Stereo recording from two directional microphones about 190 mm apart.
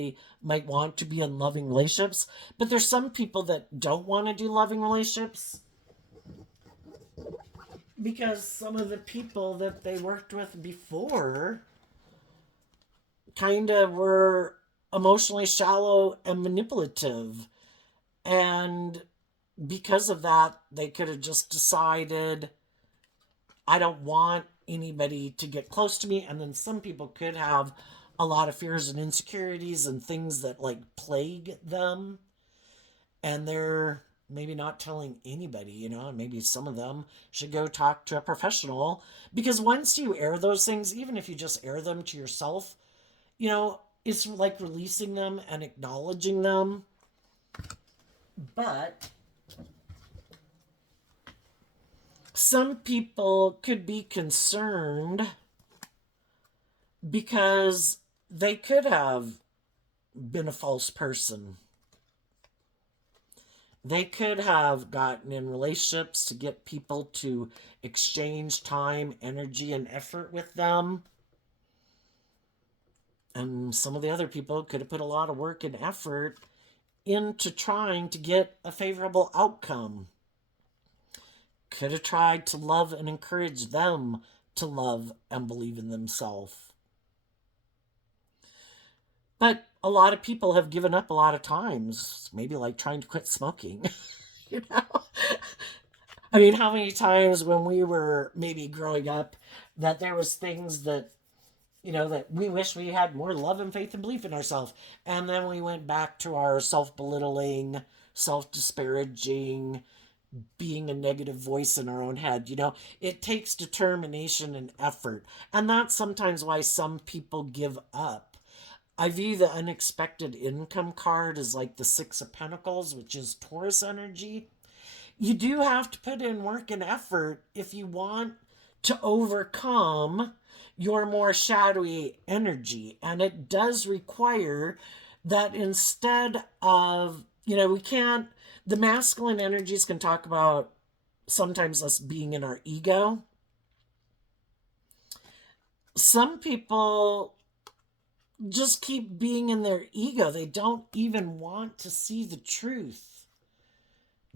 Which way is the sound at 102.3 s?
25° right (ahead or behind).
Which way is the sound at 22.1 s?
30° right (ahead or behind).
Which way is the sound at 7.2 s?
Centre (ahead or behind).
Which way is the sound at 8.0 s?
45° right (ahead or behind).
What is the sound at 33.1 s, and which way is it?
Speech, 35° right (ahead or behind).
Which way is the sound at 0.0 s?
30° right (ahead or behind).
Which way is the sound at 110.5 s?
30° right (ahead or behind).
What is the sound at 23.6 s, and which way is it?
Speech, 30° right (ahead or behind).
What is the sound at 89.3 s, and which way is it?
Speech, 30° right (ahead or behind).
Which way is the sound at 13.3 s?
30° right (ahead or behind).